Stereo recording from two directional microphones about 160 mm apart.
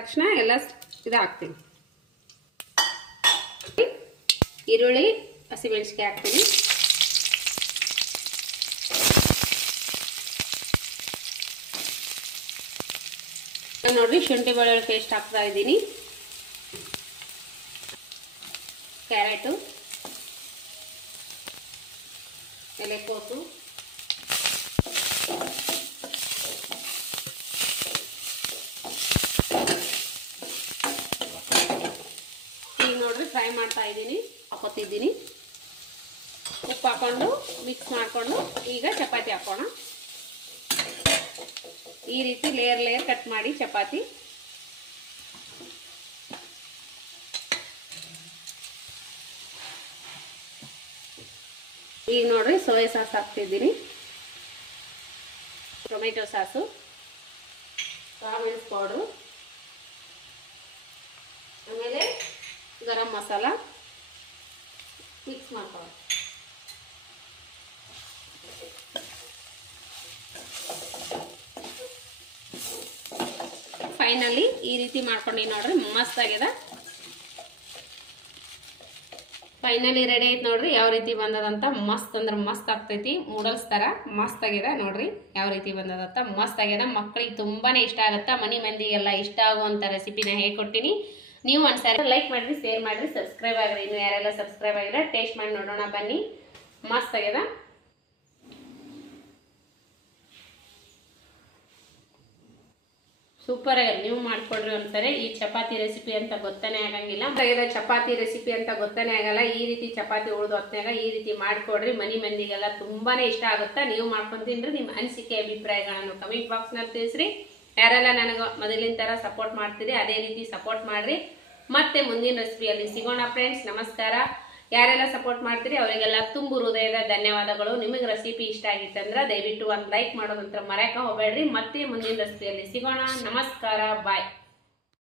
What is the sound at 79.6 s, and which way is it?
A woman's voice, 55° left (ahead or behind).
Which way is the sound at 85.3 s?
80° left.